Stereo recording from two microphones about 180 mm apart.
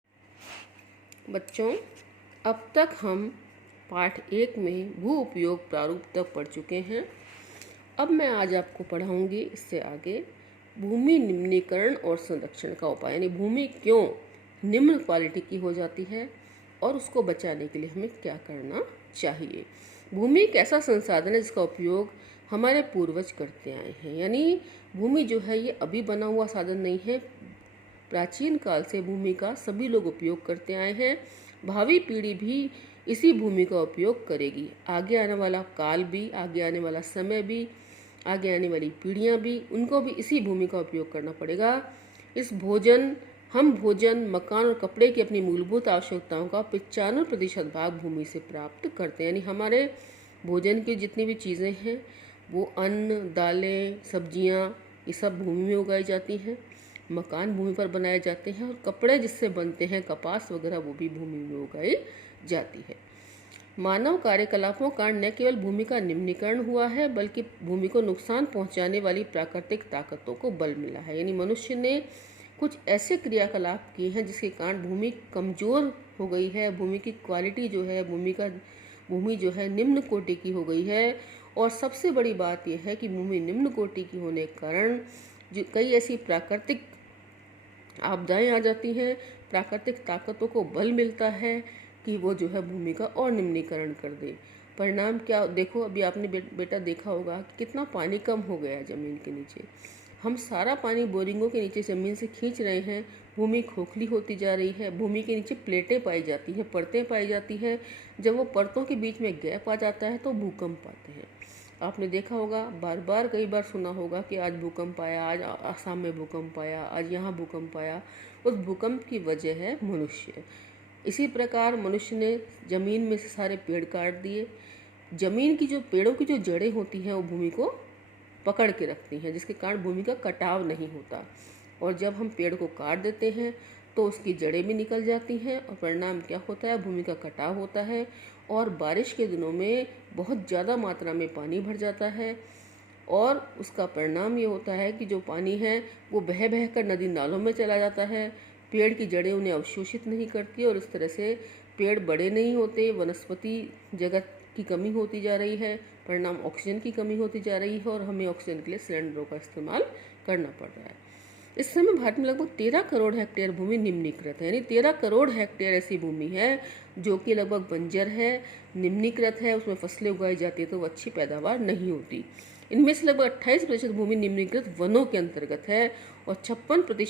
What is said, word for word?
बच्चों, अब तक हम पाठ एक में भू उपयोग प्रारूप तक पढ़ चुके हैं। अब मैं आज आपको पढ़ाऊंगी इससे आगे भूमि निम्नीकरण और संरक्षण का उपाय, यानी भूमि क्यों निम्न क्वालिटी की हो जाती है और उसको बचाने के लिए हमें क्या करना चाहिए। भूमि एक ऐसा संसाधन है जिसका उपयोग हमारे पूर्वज करते आए हैं, यानी भूमि जो है ये अभी बना हुआ साधन नहीं है। प्राचीन काल से भूमि का सभी लोग उपयोग करते आए हैं। भावी पीढ़ी भी इसी भूमि का उपयोग करेगी। आगे आने वाला काल भी, आगे आने वाला समय भी, आगे आने वाली पीढ़ियां भी, उनको भी इसी भूमि का उपयोग करना पड़ेगा। इस भोजन हम भोजन, मकान और कपड़े की अपनी मूलभूत आवश्यकताओं का पचानवे प्रतिशत भाग भूमि से प्राप्त करते हैं। यानी हमारे भोजन की जितनी भी चीज़ें हैं वो अन्न, दालें, सब्जियां, ये सब भूमि में उगाई जाती हैं। मकान भूमि पर बनाए जाते हैं और कपड़े जिससे बनते हैं, कपास वगैरह, वो भी भूमि में उगाई जाती है। मानव कार्यकलापों का न केवल भूमि का निम्नीकरण हुआ है बल्कि भूमि को नुकसान पहुंचाने वाली प्राकृतिक ताकतों को बल मिला है। यानी मनुष्य ने कुछ ऐसे क्रियाकलाप किए हैं जिसके कारण भूमि कमज़ोर हो गई है, भूमि की क्वालिटी जो है, भूमि का भूमि जो है निम्न कोटि की हो गई है। और सबसे बड़ी बात यह है कि भूमि निम्न कोटि की होने के कारण जो कई ऐसी प्राकृतिक आपदाएं आ जाती हैं, प्राकृतिक ताकतों को बल मिलता है कि वो जो है भूमि का और निम्नीकरण कर दे। परिणाम क्या देखो, अभी आपने बे, बेटा देखा होगा कि कितना पानी कम हो गया है ज़मीन के नीचे। हम सारा पानी बोरिंगों के नीचे ज़मीन से खींच रहे हैं, भूमि खोखली होती जा रही है। भूमि के नीचे प्लेटें पाई जाती हैं, परतें पाई जाती हैं। जब वो परतों के बीच में गैप आ जाता है तो भूकंप आते हैं। आपने देखा होगा, बार बार कई बार सुना होगा कि आज भूकंप आया, आज आसाम में भूकंप आया, आज यहाँ भूकंप आया। उस भूकंप की वजह है मनुष्य। इसी प्रकार मनुष्य ने ज़मीन में से सारे पेड़ काट दिए। ज़मीन की जो पेड़ों की जो जड़ें होती हैं वो भूमि को पकड़ के रखती हैं, जिसके कारण भूमि का कटाव नहीं होता। और जब हम पेड़ को काट देते हैं तो उसकी जड़ें भी निकल जाती हैं और परिणाम क्या होता है, भूमि का कटाव होता है और बारिश के दिनों में बहुत ज़्यादा मात्रा में पानी भर जाता है। और उसका परिणाम ये होता है कि जो पानी है वो बह बह कर नदी नालों में चला जाता है। पेड़ की जड़ें उन्हें अवशोषित नहीं करती और इस तरह से पेड़ बड़े नहीं होते, वनस्पति जगत की कमी होती जा रही है। परिणाम ऑक्सीजन की कमी होती जा रही है और हमें ऑक्सीजन के लिए सिलेंडरों का इस्तेमाल करना पड़ रहा है। इस समय भारत में लगभग तेरह करोड़ हेक्टेयर भूमि निम्नीकृत है, यानी तेरह करोड़ हेक्टेयर ऐसी भूमि है जो कि लगभग बंजर है, निम्नीकृत है, उसमें फसलें उगाई जाती है तो वो अच्छी पैदावार नहीं होती। इनमें से लगभग अट्ठाईस प्रतिशत भूमि निम्नीकृत वनों के अंतर्गत है और छप्पन प्रतिशत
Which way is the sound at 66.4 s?
25° right (ahead or behind).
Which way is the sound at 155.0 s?
25° right (ahead or behind).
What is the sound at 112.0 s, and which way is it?
Speech, 25° right (ahead or behind).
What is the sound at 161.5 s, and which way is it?
A woman's voice, 30° right (ahead or behind).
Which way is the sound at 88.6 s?
25° right (ahead or behind).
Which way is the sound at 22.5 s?
25° right (ahead or behind).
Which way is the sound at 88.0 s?
25° right (ahead or behind).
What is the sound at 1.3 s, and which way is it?
Speech, 25° right (ahead or behind).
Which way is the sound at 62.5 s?
25° right (ahead or behind).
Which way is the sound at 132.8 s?
25° right (ahead or behind).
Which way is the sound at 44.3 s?
25° right (ahead or behind).